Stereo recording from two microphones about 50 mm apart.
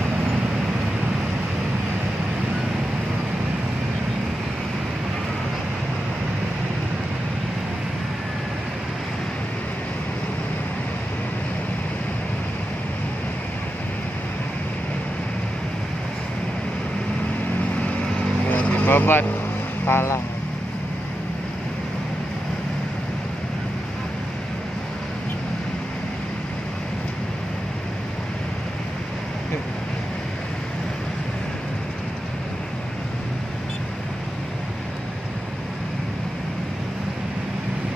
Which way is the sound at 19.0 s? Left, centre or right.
Left.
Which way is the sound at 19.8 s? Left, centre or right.
Left.